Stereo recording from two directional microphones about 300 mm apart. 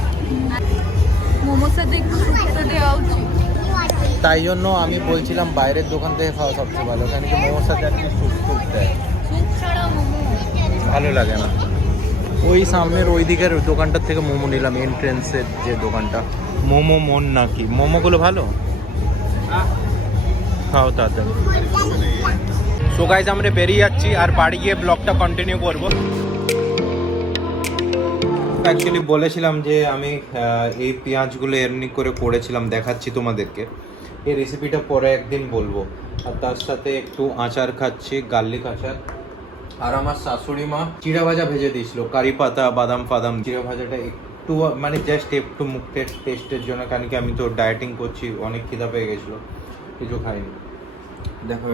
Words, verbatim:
মোমোর সাথে একটু শুক্তো দেওয়া উচিত। তাই জন্য আমি বলছিলাম বাইরের দোকান থেকে খাওয়া সবচেয়ে ভালো, ওখানে কি মোমোর সাথে আর কি স্যুপ স্যুপ দেয়, স্যুপ ছাড়া মোমো ভালো লাগে না। ওই সামনের ওই দিকের দোকানটার থেকে মোমো নিলাম, এন্ট্রেন্সের যে দোকানটা, মোমো মন নাকি, মোমোগুলো ভালো, খাও তাড়াতাড়ি। সো গাইস আমরা বেরিয়ে যাচ্ছি আর বাড়ি গিয়ে ব্লগটা কন্টিনিউ করবো। অ্যাকচুয়ালি বলেছিলাম যে আমি এই পেঁয়াজগুলো এমনি করে করেছিলাম, দেখাচ্ছি তোমাদেরকে। এই রেসিপিটা পরে একদিন বলবো। আর তার সাথে একটু আচার খাচ্ছি, গার্লিক আচার। আর আমার শাশুড়ি মা চিড়া ভাজা ভেজে দিয়েছিল, কারি পাতা বাদাম ফাদাম। চিড়া ভাজাটা একটু মানে জাস্ট একটু মুখের টেস্টের জন্য, কারণ কি আমি তো ডায়েটিং করছি, অনেক খিদা পেয়ে গেছিলো, কিছু খাইনি। দেখো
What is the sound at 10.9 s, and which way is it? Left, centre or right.
Speech, centre.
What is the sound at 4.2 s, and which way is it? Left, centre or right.
Speech, centre.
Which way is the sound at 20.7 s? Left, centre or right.
Centre.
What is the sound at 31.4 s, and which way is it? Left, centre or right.
Speech, centre.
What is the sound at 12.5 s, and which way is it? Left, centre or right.
Speech, centre.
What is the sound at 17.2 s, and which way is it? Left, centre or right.
Speech, right.